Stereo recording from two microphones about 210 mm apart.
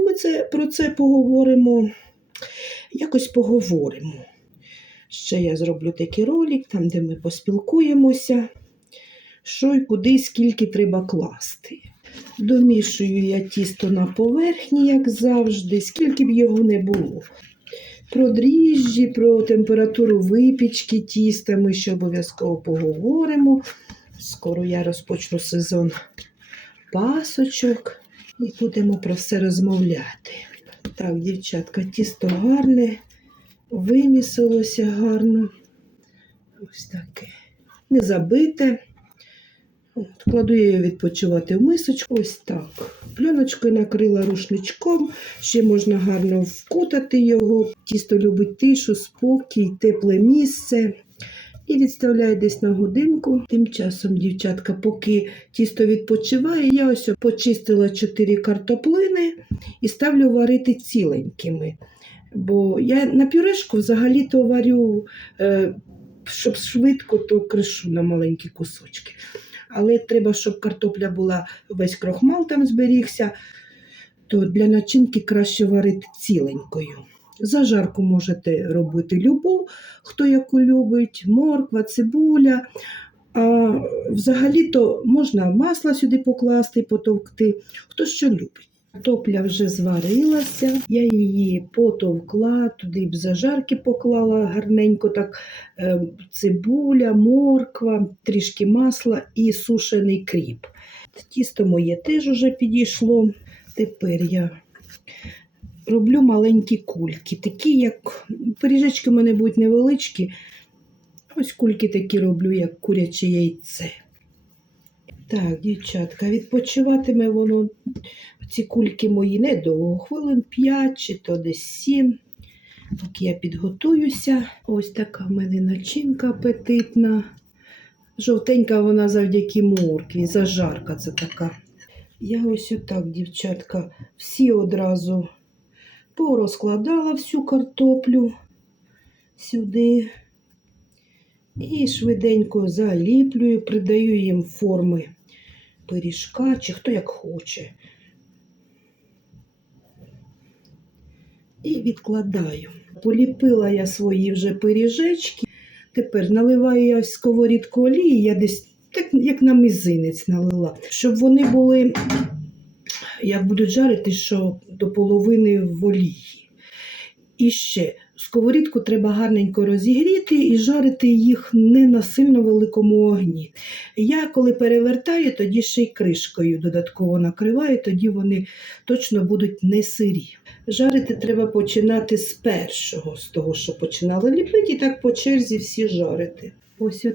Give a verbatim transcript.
Ми це, про це поговоримо, якось поговоримо. Ще я зроблю такий ролик, там, де ми поспілкуємося, що і куди, скільки треба класти. Домішую я тісто на поверхні, як завжди, скільки б його не було. Про дріжджі, про температуру випічки тіста ми ще обов'язково поговоримо. Скоро я розпочну сезон пасочок і будемо про все розмовляти. Так, дівчатка, тісто гарне, вимісилося гарно. Ось таке. Не забите. От, кладу я її відпочивати в мисочку. Ось так. Пленочкою накрила рушничком. Ще можна гарно вкутати його. Тісто любить тишу, спокій, тепле місце. І відставляю десь на годинку. Тим часом, дівчатка, поки тісто відпочиває, я ось почистила чотири картоплини і ставлю варити ціленькими. Бо я на пюрешку взагалі-то варю, щоб швидко, то кришу на маленькі кусочки. Але треба, щоб картопля була, весь крохмал там зберігся, то для начинки краще варити ціленькою. Зажарку можете робити любу, хто яку любить, морква, цибуля. А взагалі-то можна масло сюди покласти, потовкти, хто що любить. Картопля вже зварилася, я її потовкла, туди б зажарки поклала гарненько, так цибуля, морква, трішки масла і сушений кріп. Тісто моє теж вже підійшло. Тепер я роблю маленькі кульки, такі як, пиріжечки в мене будуть невеличкі, ось кульки такі роблю, як куряче яйце. Так, дівчатка, відпочиватиме воно, ці кульки мої недовго, хвилин п'ять чи то десь сім, поки я підготуюся. Ось така в мене начинка апетитна. Жовтенька вона завдяки моркві, зажарка це така. Я ось отак, дівчатка, всі одразу порозкладала всю картоплю сюди. І швиденько заліплюю, придаю їм форми пиріжка, чи хто як хоче. І відкладаю. Поліпила я свої вже пиріжечки. Тепер наливаю я в сковорідку олії, я десь так, як на мизинець налила. Щоб вони були, як будуть жарити, що до половини в олії. І ще сковорідку треба гарненько розігріти і жарити їх не на сильно великому огні. Я коли перевертаю, тоді ще й кришкою додатково накриваю, тоді вони точно будуть не сирі. Жарити треба починати з першого, з того, що починали ліпити, і так по черзі всі жарити. Ось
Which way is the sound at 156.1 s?
15° left (ahead or behind).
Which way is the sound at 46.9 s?
20° left (ahead or behind).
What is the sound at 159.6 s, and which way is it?
Speech, 20° left (ahead or behind).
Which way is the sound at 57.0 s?
15° left (ahead or behind).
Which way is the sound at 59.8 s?
20° left (ahead or behind).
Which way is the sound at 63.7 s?
20° left (ahead or behind).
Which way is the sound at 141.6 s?
15° left (ahead or behind).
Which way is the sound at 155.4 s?
5° left (ahead or behind).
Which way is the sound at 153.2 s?
15° left (ahead or behind).